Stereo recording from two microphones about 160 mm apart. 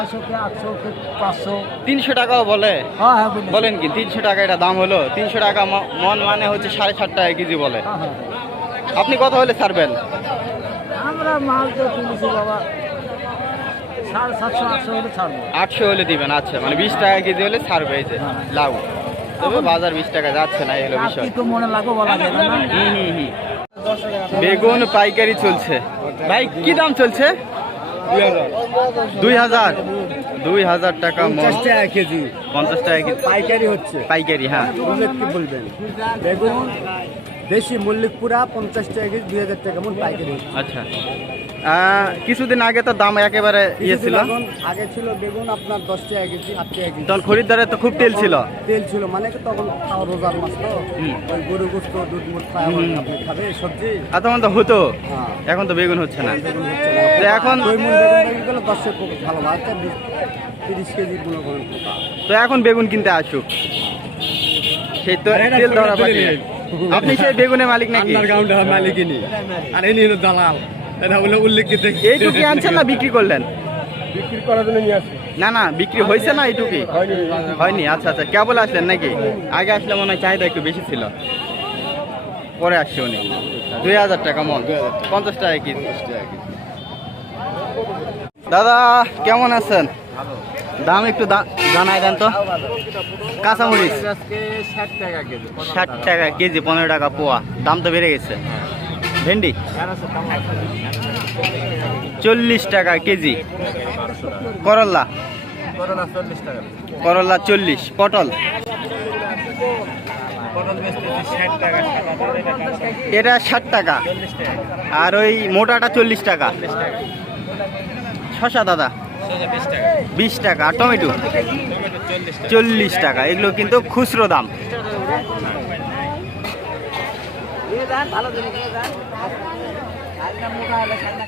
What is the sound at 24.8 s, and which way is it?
A man's voice, 15° right (ahead or behind).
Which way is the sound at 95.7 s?
10° right (ahead or behind).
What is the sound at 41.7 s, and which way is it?
A man's voice, 15° right (ahead or behind).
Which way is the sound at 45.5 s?
30° right (ahead or behind).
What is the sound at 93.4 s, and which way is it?
A man's voice, 20° right (ahead or behind).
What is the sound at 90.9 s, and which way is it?
A man's voice, 25° right (ahead or behind).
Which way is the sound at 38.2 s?
25° right (ahead or behind).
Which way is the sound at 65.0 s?
20° right (ahead or behind).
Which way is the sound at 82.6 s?
15° right (ahead or behind).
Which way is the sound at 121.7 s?
90° right.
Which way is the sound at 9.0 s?
10° right (ahead or behind).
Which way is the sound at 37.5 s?
40° right (ahead or behind).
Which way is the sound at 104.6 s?
20° right (ahead or behind).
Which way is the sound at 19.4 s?
5° right (ahead or behind).